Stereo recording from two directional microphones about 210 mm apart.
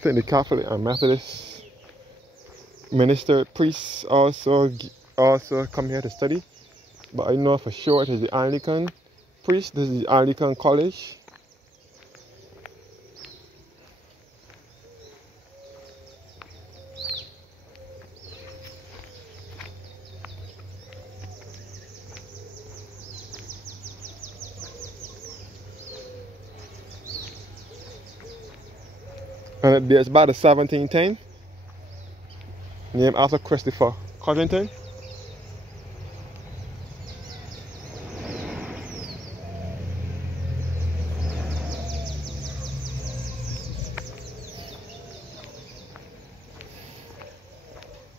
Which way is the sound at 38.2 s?
5° right (ahead or behind).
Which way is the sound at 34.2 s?
5° right (ahead or behind).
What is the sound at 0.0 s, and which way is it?
Speech, 15° right (ahead or behind).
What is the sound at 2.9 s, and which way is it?
Speech, 25° right (ahead or behind).